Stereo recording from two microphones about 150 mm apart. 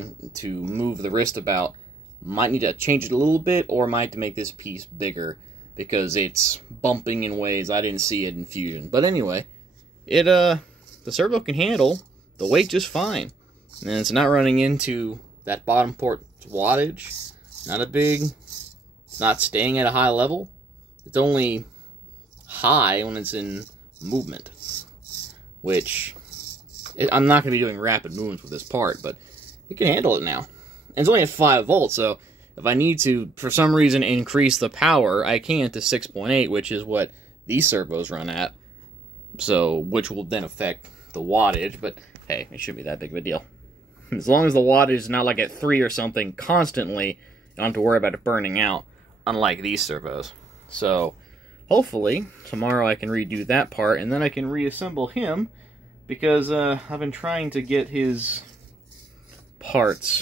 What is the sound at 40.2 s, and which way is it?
Speech, 5° right (ahead or behind).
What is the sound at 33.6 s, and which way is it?
Speech, 5° right (ahead or behind).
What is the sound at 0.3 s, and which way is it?
Speech, 20° right (ahead or behind).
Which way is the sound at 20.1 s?
10° right (ahead or behind).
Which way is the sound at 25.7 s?
10° right (ahead or behind).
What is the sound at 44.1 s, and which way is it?
Speech, 10° left (ahead or behind).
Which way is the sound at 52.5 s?
5° left (ahead or behind).